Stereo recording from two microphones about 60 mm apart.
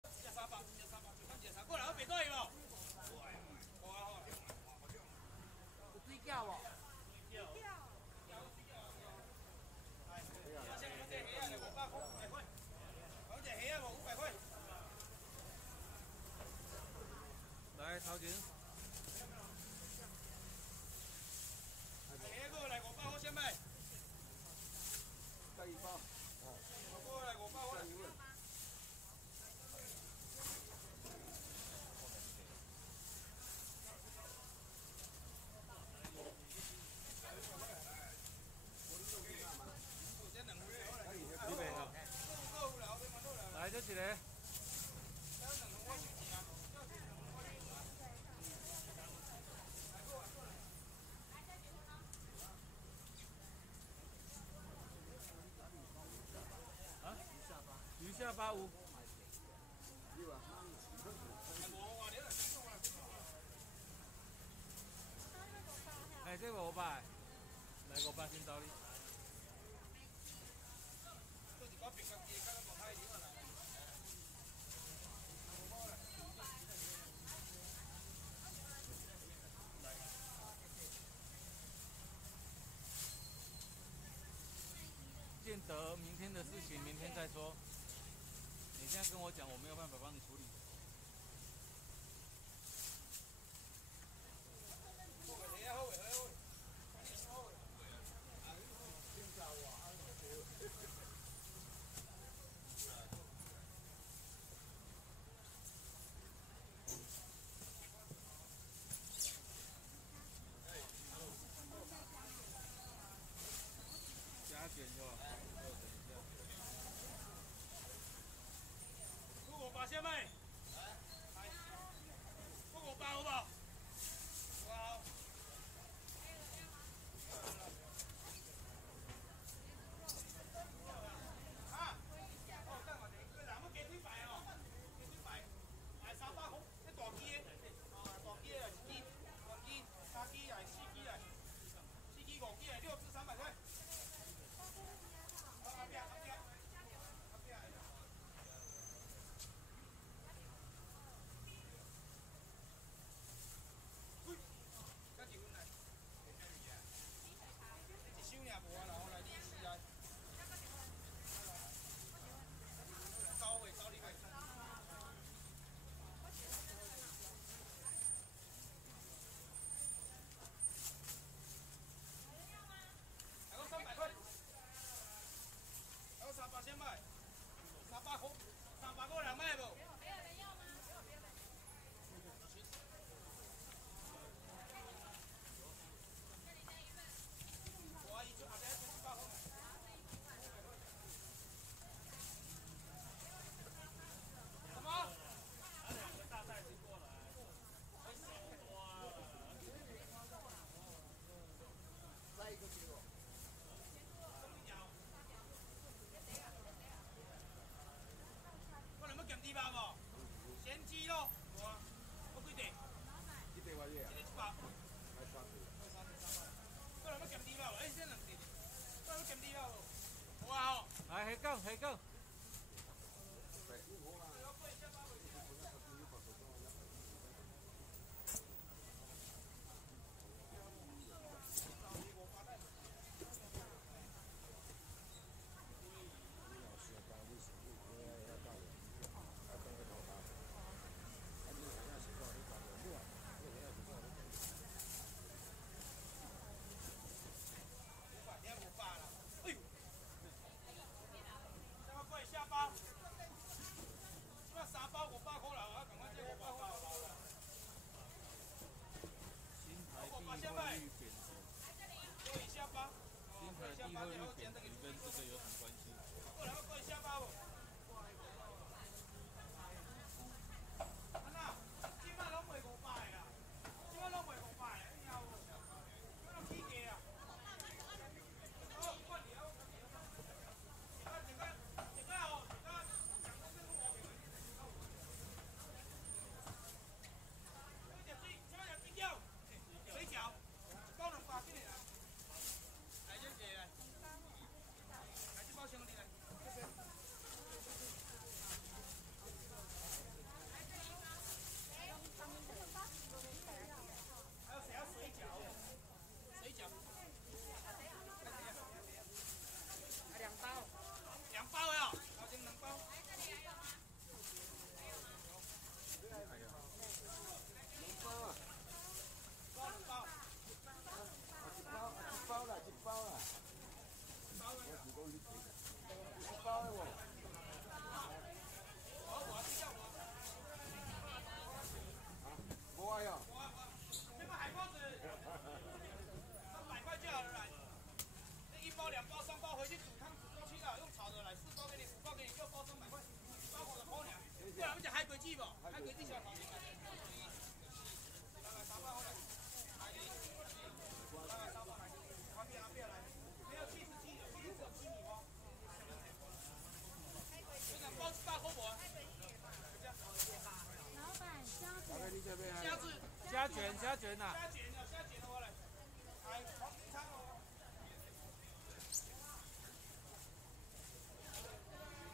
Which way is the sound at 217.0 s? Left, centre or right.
Centre.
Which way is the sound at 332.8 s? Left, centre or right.
Left.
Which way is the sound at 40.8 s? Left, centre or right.
Left.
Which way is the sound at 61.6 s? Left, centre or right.
Centre.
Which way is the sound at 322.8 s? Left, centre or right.
Left.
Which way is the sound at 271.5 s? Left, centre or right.
Centre.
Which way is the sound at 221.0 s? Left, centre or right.
Centre.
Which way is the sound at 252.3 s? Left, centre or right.
Left.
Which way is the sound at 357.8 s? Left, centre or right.
Centre.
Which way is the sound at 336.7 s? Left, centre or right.
Centre.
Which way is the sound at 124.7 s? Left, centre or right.
Centre.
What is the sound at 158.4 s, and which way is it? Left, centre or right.
Vehicle, centre.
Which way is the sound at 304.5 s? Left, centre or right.
Centre.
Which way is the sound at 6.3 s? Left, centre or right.
Centre.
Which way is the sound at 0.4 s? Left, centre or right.
Centre.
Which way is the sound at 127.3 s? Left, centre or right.
Centre.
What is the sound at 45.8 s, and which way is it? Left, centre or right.
Vehicle, centre.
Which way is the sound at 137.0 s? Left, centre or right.
Centre.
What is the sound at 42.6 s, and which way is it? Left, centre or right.
Vehicle, centre.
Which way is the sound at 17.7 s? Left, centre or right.
Centre.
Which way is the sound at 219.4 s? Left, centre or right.
Centre.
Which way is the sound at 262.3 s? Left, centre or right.
Centre.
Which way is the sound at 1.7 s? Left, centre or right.
Centre.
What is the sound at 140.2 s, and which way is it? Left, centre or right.
Vehicle, left.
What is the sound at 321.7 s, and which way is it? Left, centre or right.
Vehicle, centre.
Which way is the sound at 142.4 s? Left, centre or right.
Centre.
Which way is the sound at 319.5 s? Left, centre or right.
Centre.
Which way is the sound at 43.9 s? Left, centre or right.
Right.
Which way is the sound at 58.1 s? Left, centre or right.
Centre.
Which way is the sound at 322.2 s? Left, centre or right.
Left.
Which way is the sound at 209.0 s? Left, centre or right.
Centre.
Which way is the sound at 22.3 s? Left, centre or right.
Centre.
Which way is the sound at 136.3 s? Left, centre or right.
Centre.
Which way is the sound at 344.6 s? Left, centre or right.
Centre.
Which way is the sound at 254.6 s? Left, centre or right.
Centre.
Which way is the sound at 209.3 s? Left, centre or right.
Centre.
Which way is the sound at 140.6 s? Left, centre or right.
Centre.